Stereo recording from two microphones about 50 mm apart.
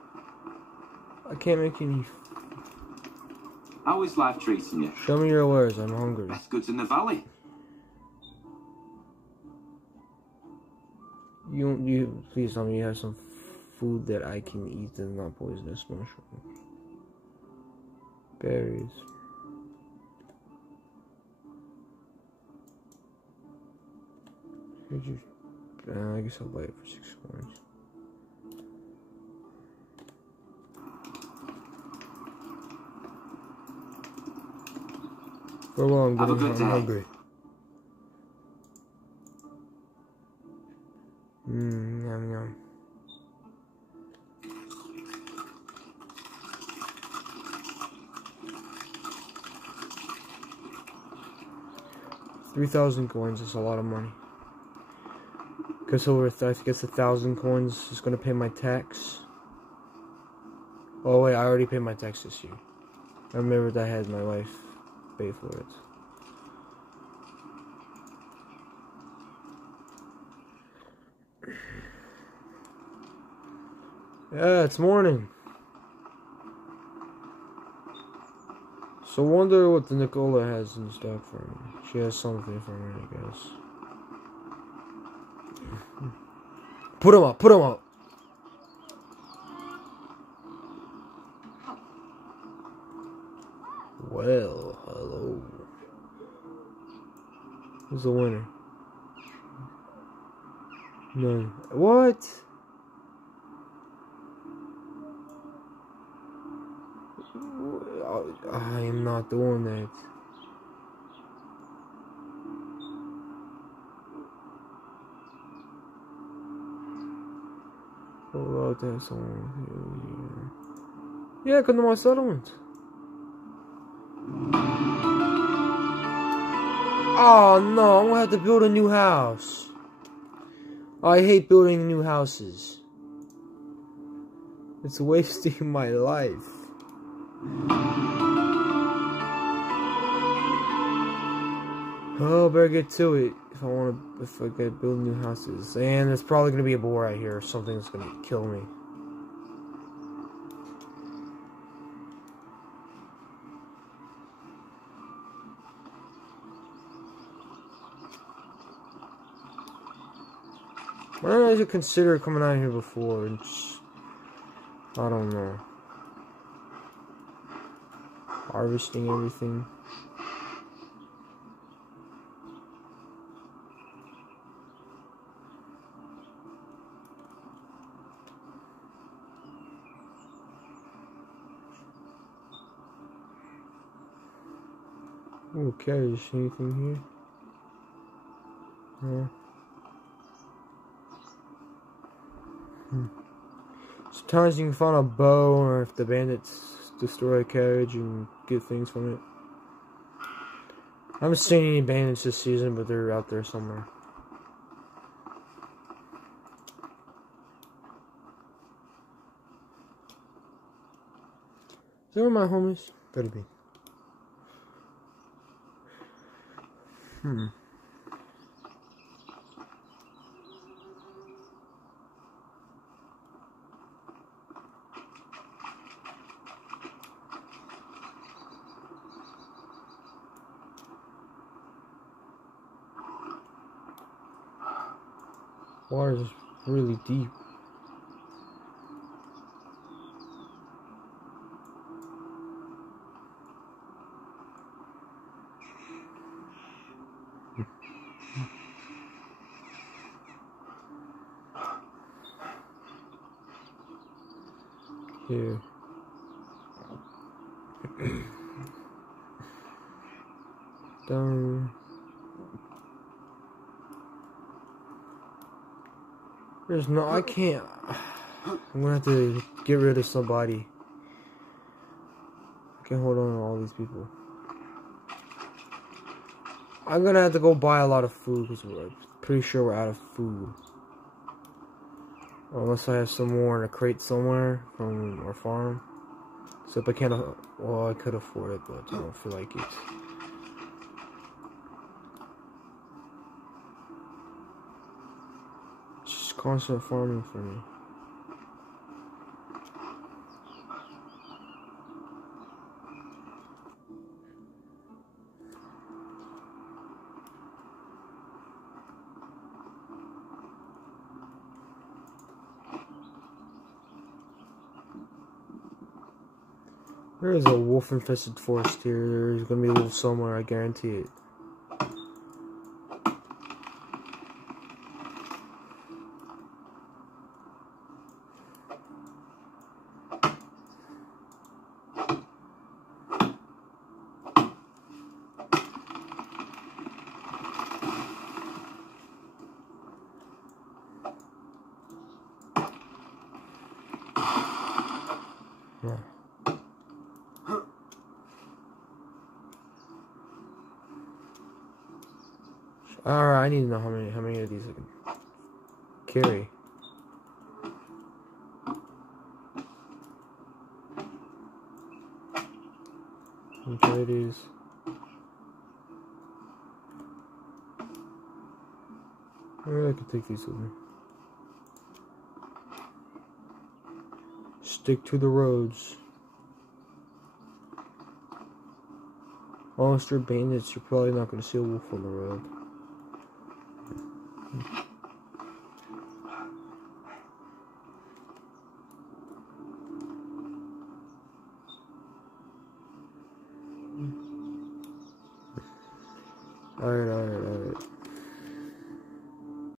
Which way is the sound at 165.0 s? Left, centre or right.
Left.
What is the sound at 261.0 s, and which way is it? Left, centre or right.
Speech, left.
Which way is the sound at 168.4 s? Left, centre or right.
Left.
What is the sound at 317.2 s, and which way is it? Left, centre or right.
Speech, left.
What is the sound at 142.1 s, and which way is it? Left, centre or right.
Speech, left.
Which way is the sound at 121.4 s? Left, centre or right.
Left.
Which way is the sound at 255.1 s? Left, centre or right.
Left.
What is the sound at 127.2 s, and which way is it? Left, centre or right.
Speech, left.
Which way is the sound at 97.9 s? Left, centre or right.
Left.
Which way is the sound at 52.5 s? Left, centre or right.
Left.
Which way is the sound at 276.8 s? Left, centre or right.
Left.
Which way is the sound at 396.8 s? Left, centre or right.
Left.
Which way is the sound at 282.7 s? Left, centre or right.
Left.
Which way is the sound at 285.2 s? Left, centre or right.
Left.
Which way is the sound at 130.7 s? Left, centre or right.
Left.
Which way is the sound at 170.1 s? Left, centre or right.
Left.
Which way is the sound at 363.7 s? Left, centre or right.
Left.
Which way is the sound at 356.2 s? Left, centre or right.
Left.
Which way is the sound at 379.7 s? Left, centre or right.
Left.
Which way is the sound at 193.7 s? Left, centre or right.
Left.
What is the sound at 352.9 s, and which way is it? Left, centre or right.
Speech, left.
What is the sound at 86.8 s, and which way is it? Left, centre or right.
A man's voice, left.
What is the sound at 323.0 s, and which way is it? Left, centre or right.
Computer keyboard, left.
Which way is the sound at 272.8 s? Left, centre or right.
Left.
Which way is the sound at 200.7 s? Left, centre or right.
Left.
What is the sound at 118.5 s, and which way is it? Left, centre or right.
Speech, left.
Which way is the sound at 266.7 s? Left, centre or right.
Left.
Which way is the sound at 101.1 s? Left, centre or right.
Left.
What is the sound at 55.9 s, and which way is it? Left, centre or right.
Speech, left.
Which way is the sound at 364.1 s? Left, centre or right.
Left.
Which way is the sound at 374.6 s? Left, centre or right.
Left.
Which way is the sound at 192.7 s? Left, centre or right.
Left.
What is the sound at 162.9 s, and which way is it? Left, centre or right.
Speech, left.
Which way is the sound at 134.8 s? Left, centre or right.
Left.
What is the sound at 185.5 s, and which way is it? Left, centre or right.
Speech, left.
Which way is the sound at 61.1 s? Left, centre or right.
Left.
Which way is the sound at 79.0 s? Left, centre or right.
Left.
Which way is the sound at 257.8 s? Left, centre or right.
Left.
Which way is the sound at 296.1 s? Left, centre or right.
Left.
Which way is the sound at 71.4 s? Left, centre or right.
Left.